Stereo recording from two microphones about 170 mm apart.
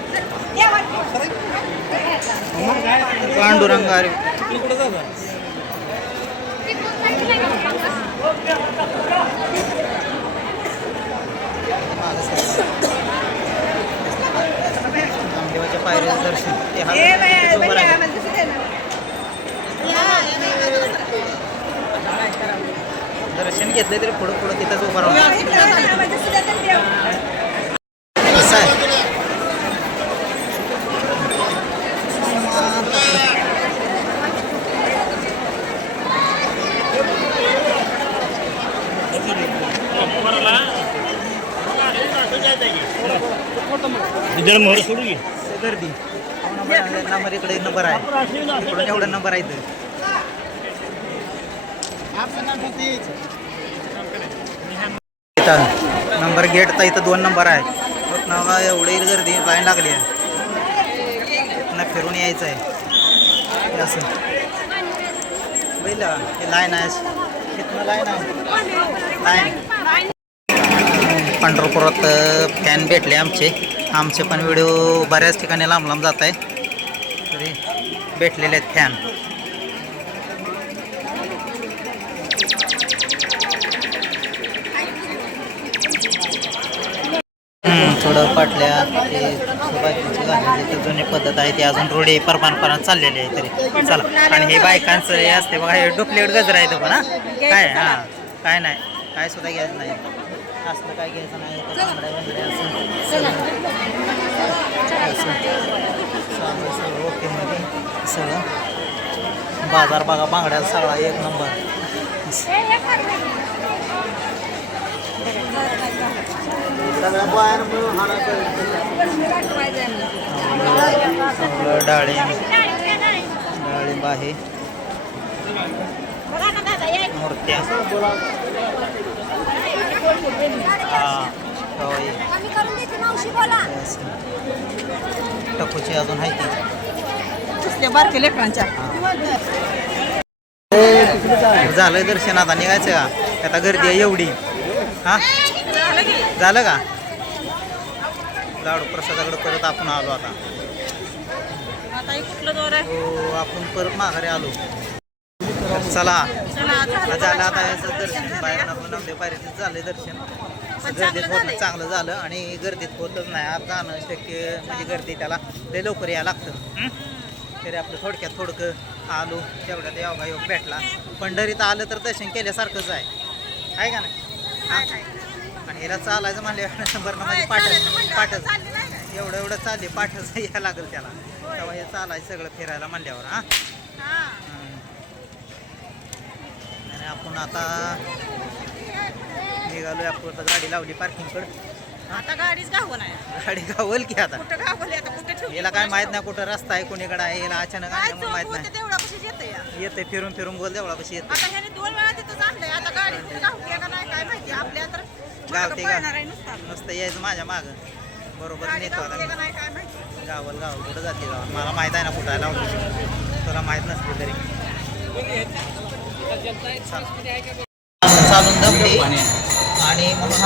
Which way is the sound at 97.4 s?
25° left (ahead or behind).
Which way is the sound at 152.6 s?
30° right (ahead or behind).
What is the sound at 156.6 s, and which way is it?
Speech, 30° right (ahead or behind).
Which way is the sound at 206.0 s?
20° right (ahead or behind).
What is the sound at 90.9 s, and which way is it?
Speech, 5° left (ahead or behind).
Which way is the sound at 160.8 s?
25° right (ahead or behind).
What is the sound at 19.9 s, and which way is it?
Chatter, 30° left (ahead or behind).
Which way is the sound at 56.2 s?
10° right (ahead or behind).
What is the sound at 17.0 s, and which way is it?
Speech, 55° left (ahead or behind).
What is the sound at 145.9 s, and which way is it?
Speech, 25° right (ahead or behind).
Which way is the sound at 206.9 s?
5° left (ahead or behind).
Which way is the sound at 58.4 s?
Centre (ahead or behind).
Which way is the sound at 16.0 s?
30° left (ahead or behind).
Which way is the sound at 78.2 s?
5° right (ahead or behind).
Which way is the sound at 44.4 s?
55° right (ahead or behind).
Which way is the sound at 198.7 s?
20° right (ahead or behind).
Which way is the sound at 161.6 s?
Centre (ahead or behind).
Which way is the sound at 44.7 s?
35° right (ahead or behind).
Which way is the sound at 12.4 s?
35° left (ahead or behind).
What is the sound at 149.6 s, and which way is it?
Speech, centre (ahead or behind).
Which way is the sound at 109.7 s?
10° right (ahead or behind).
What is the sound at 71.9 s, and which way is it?
Speech, 10° right (ahead or behind).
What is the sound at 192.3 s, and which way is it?
Speech, 25° right (ahead or behind).